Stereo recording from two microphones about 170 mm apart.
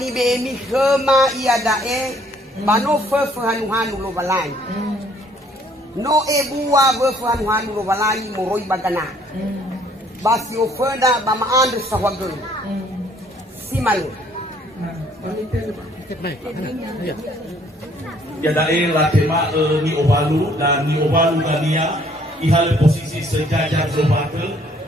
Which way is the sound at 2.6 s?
15° right (ahead or behind).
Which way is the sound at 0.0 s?
Centre (ahead or behind).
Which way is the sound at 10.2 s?
20° right (ahead or behind).